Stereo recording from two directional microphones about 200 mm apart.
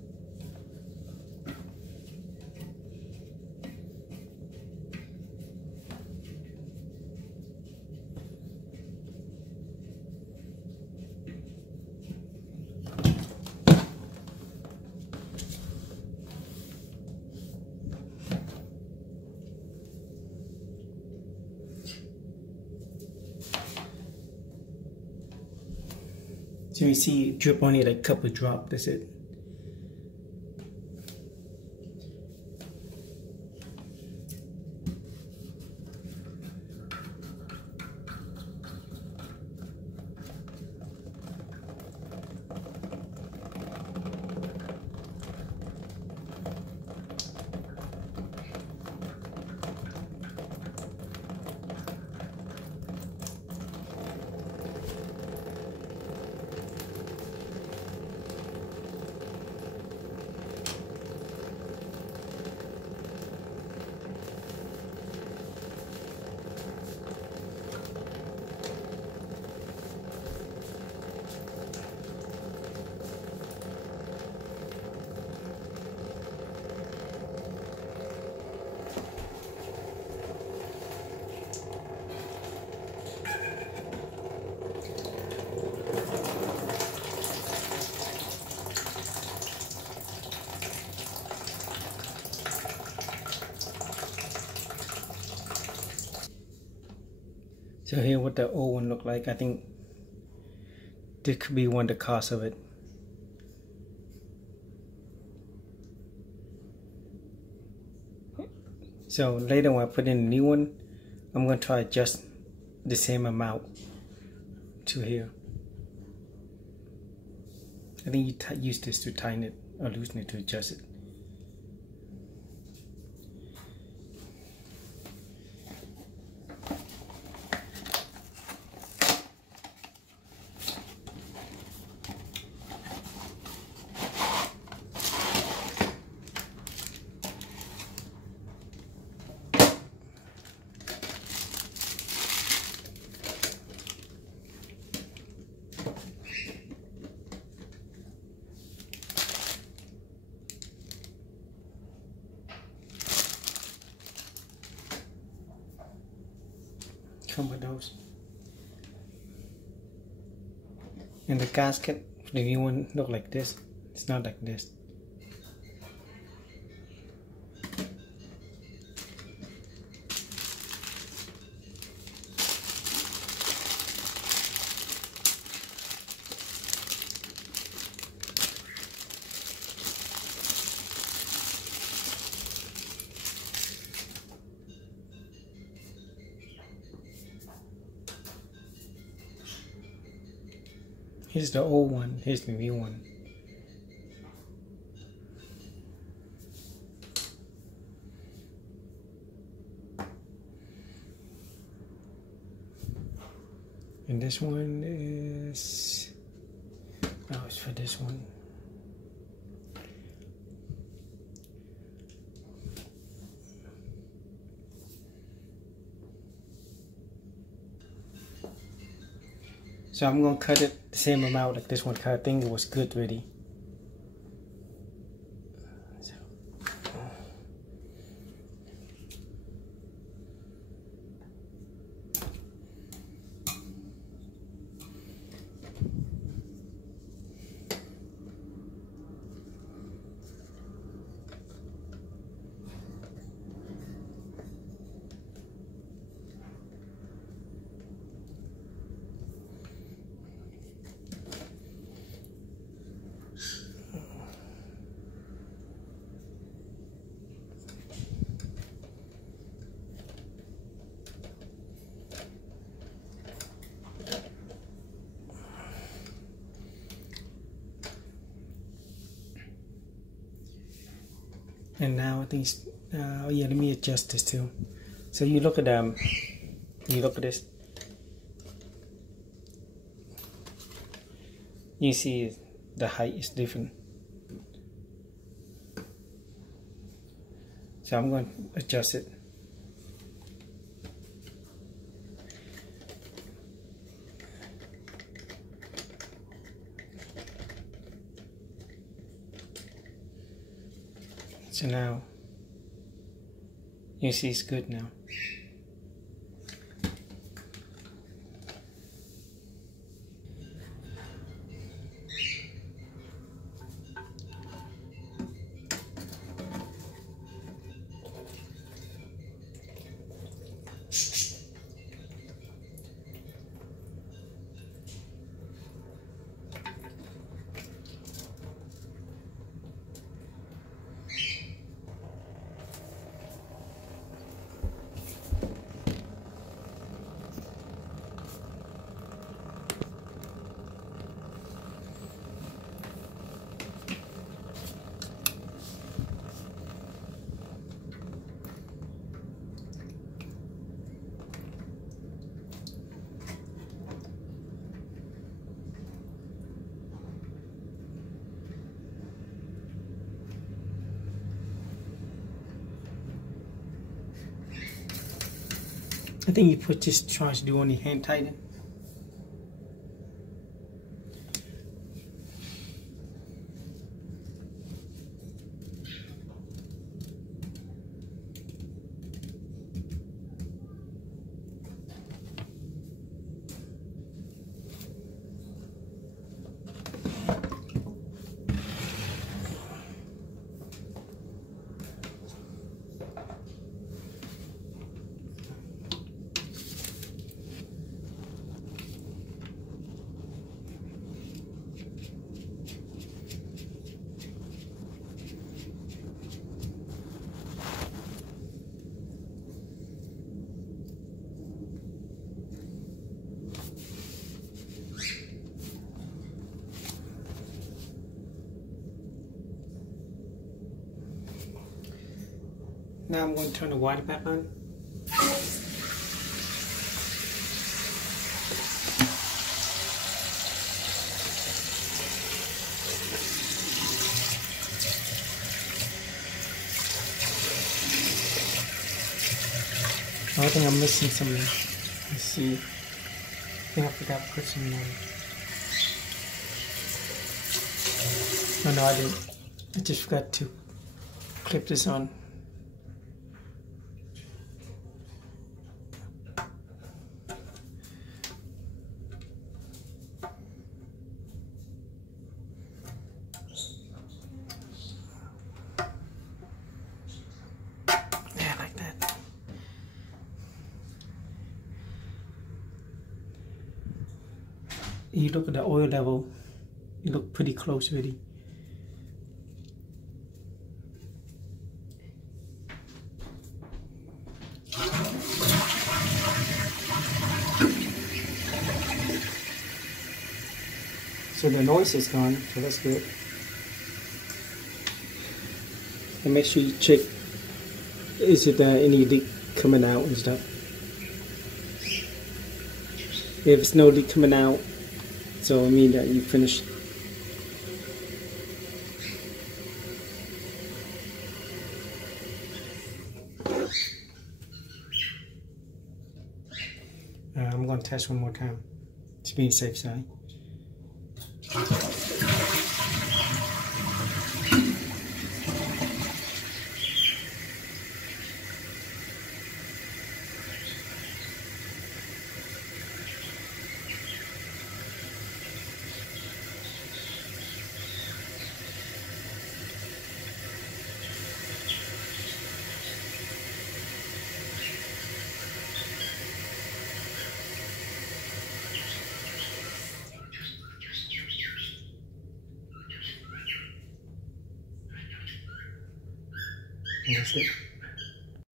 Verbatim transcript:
So you see drip on it like cup of drop, that's it. So here what the old one looked like. I think this could be one of the costs of it. So later when I put in a new one, I'm going to try just the same amount to here. I think you t use this to tighten it or loosen it to adjust it. Come with those. And the gasket, the new one look like this. It's not like this. Here's the old one, here's the new one. And this one is, oh, it's for this one. So I'm going to cut it the same amount like this one, because I think it was good already. So. And now I think, uh, oh yeah, let me adjust this too. So you look at um, you look at this. You see the height is different. So I'm going to adjust it. So now you see it's good now. I think you put this try to do only hand tighten. Now I'm going to turn the water back on. I think I'm missing some. Let's see. I think I forgot to put some on. No, no, I didn't. I just forgot to clip this on. You look at the oil level, you look pretty close really. So the noise is gone, so that's good. And make sure you check, is it uh, any leak coming out and stuff. If it's no leak coming out, so I mean that you finished. Uh, I'm going to test one more time to be safe side. That's it.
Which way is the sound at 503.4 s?
25° left (ahead or behind).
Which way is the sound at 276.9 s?
5° left (ahead or behind).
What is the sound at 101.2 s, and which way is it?
Speech, 5° left (ahead or behind).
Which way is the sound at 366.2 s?
55° left (ahead or behind).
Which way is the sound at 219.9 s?
5° left (ahead or behind).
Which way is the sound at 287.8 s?
10° left (ahead or behind).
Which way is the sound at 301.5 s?
Centre (ahead or behind).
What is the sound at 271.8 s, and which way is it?
Speech, 15° left (ahead or behind).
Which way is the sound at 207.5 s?
10° left (ahead or behind).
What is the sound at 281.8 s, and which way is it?
Speech, 5° left (ahead or behind).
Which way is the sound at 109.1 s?
5° left (ahead or behind).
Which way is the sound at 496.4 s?
25° left (ahead or behind).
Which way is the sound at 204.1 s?
20° left (ahead or behind).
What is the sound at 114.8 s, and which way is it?
Speech, 5° left (ahead or behind).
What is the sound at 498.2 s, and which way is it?
Speech, 25° left (ahead or behind).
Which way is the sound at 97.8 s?
5° left (ahead or behind).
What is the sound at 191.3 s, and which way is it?
Speech, 15° left (ahead or behind).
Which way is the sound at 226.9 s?
5° left (ahead or behind).